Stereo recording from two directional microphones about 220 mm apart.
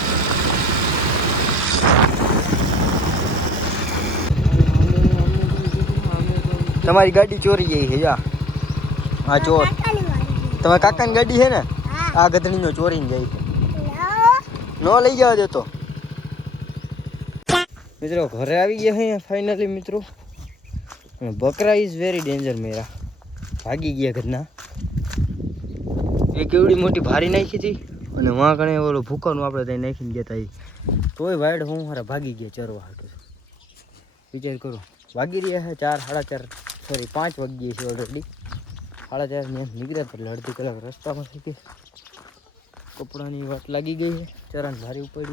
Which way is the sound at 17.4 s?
Centre (ahead or behind).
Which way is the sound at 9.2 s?
25° left (ahead or behind).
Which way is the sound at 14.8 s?
20° left (ahead or behind).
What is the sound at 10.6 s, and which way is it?
Speech, 20° left (ahead or behind).